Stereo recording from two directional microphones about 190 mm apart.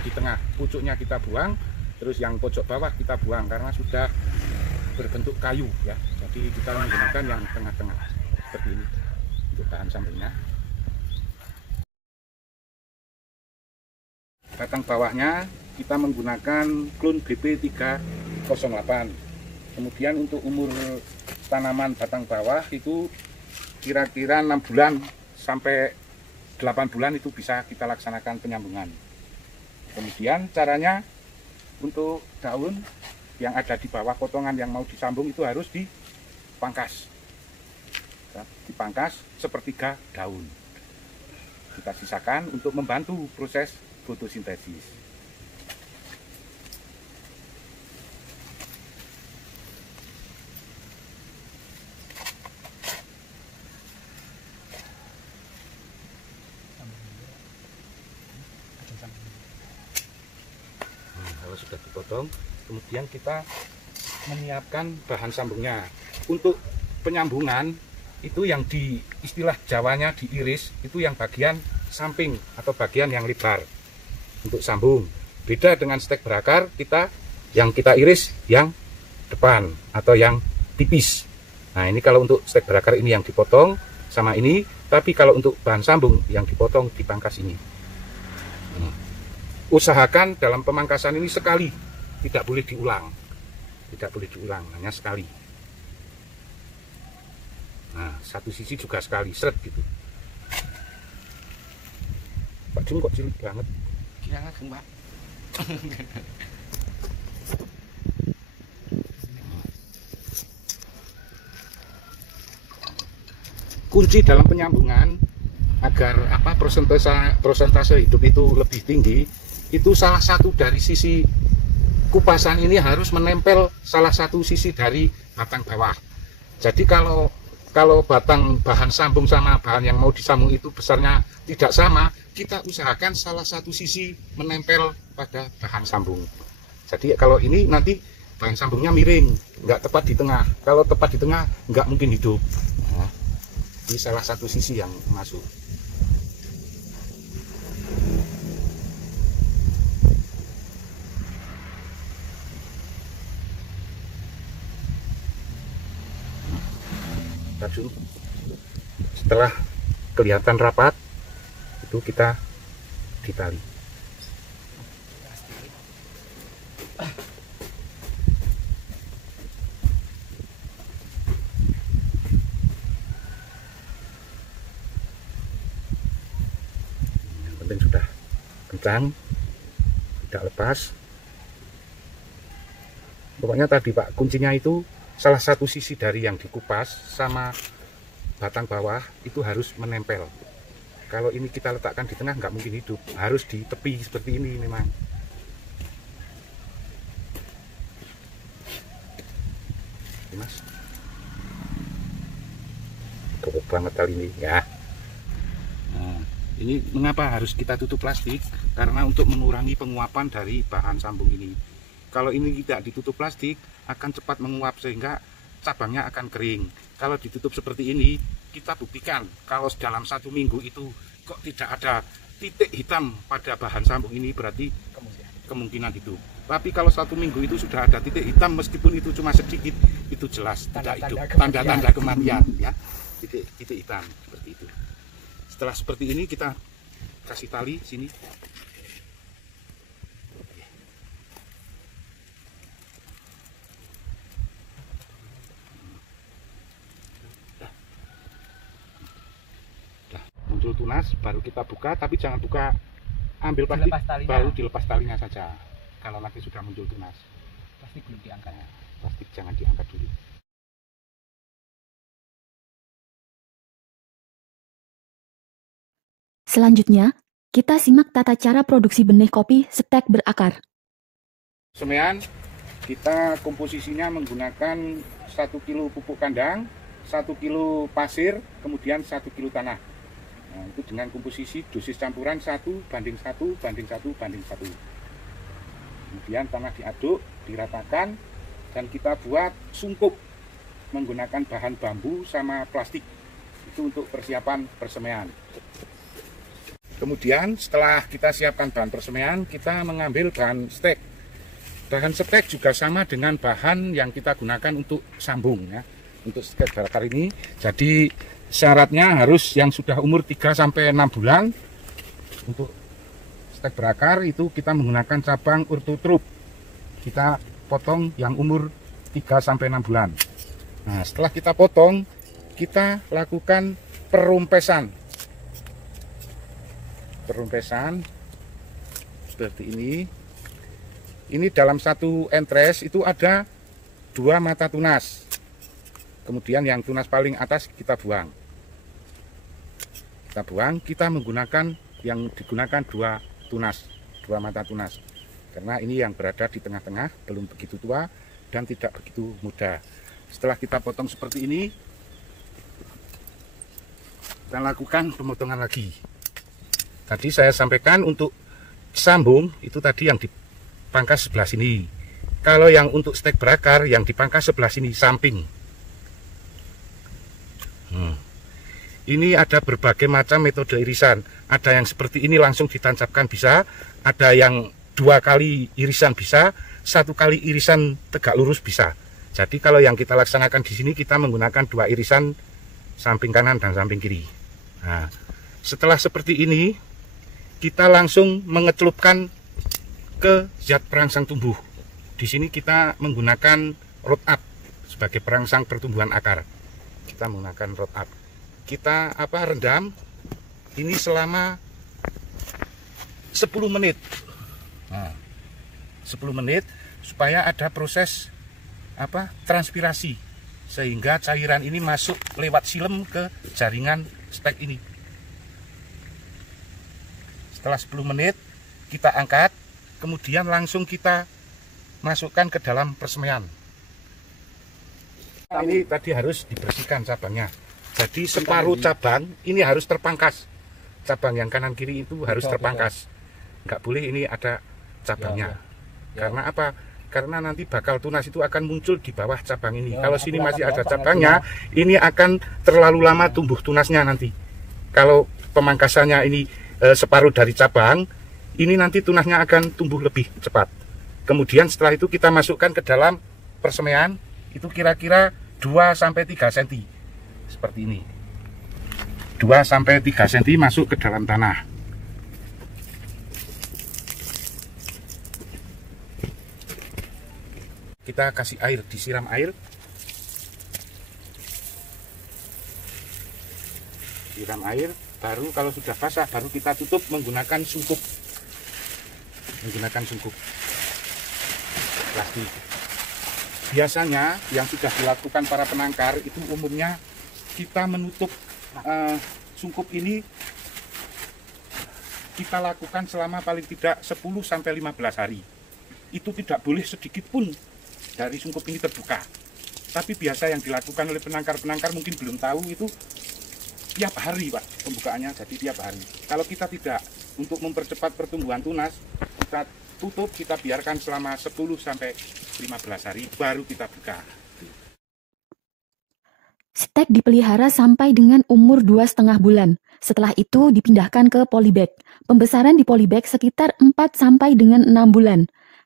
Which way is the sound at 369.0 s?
20° right (ahead or behind).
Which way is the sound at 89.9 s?
20° right (ahead or behind).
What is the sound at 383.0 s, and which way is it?
Speech, 25° right (ahead or behind).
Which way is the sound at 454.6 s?
Centre (ahead or behind).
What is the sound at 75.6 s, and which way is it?
Speech, 25° right (ahead or behind).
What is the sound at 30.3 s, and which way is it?
Speech, 5° right (ahead or behind).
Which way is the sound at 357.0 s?
20° right (ahead or behind).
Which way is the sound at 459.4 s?
Centre (ahead or behind).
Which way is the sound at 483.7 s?
25° right (ahead or behind).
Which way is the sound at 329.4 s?
25° right (ahead or behind).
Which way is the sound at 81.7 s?
20° right (ahead or behind).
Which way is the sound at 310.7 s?
30° right (ahead or behind).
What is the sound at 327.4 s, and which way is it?
Speech, 25° right (ahead or behind).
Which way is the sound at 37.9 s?
40° right (ahead or behind).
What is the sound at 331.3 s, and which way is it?
Speech, 25° right (ahead or behind).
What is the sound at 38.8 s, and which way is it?
Speech, 5° right (ahead or behind).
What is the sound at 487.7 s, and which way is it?
Speech, 20° right (ahead or behind).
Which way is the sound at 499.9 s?
Centre (ahead or behind).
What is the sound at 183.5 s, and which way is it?
Speech, 10° right (ahead or behind).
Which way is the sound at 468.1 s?
15° right (ahead or behind).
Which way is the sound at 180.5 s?
10° right (ahead or behind).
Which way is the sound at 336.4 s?
25° right (ahead or behind).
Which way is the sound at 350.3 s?
15° right (ahead or behind).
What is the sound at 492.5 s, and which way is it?
Speech, 5° right (ahead or behind).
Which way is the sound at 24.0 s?
10° right (ahead or behind).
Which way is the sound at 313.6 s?
25° right (ahead or behind).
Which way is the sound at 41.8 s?
Centre (ahead or behind).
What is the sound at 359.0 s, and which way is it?
Speech, 25° right (ahead or behind).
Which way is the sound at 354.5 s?
15° right (ahead or behind).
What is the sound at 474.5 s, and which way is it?
Speech, 25° right (ahead or behind).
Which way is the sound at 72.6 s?
10° right (ahead or behind).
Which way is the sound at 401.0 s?
25° right (ahead or behind).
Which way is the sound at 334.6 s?
25° right (ahead or behind).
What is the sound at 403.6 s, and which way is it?
Speech, 25° right (ahead or behind).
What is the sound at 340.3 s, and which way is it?
Speech, 25° right (ahead or behind).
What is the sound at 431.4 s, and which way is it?
Speech, 5° left (ahead or behind).